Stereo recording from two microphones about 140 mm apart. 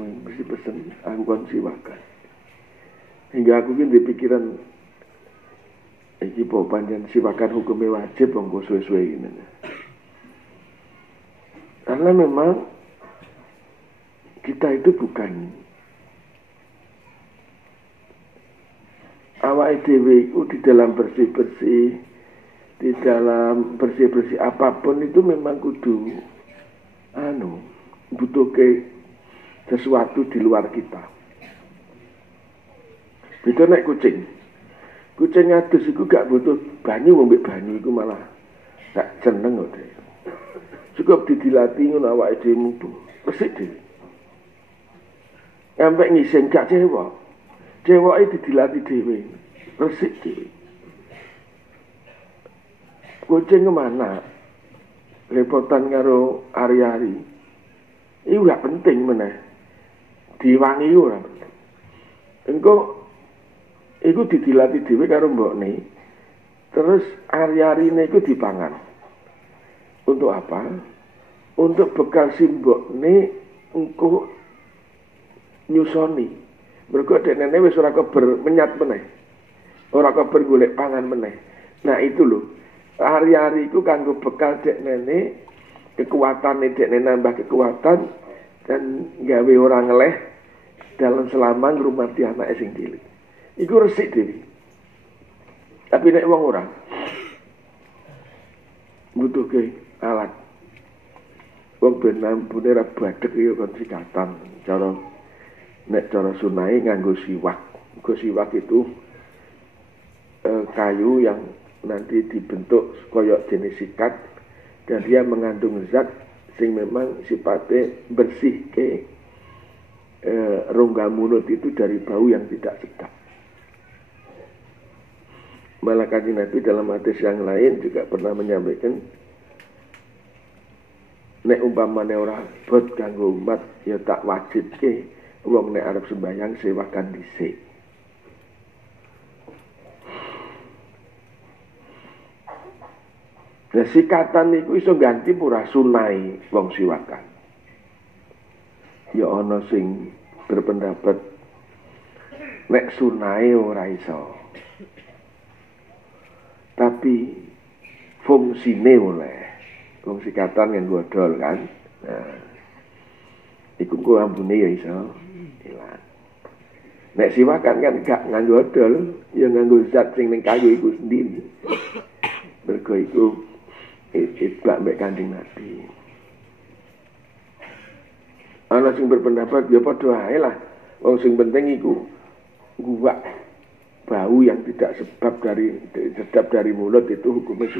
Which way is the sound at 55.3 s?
15° right (ahead or behind).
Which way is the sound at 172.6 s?
15° right (ahead or behind).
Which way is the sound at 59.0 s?
15° right (ahead or behind).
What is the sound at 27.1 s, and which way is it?
A man's voice, 20° right (ahead or behind).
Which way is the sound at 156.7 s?
10° right (ahead or behind).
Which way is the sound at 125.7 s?
15° right (ahead or behind).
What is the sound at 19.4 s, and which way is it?
Speech, 15° right (ahead or behind).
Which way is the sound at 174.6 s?
10° right (ahead or behind).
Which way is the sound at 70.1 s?
10° right (ahead or behind).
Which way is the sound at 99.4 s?
10° right (ahead or behind).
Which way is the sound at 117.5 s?
10° right (ahead or behind).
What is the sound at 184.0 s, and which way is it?
A man's voice, 15° right (ahead or behind).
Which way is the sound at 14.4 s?
10° right (ahead or behind).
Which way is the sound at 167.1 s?
15° right (ahead or behind).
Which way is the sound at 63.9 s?
10° right (ahead or behind).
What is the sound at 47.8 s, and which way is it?
A man's voice, 10° right (ahead or behind).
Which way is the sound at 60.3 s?
10° right (ahead or behind).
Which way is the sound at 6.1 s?
15° right (ahead or behind).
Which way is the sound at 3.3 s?
10° right (ahead or behind).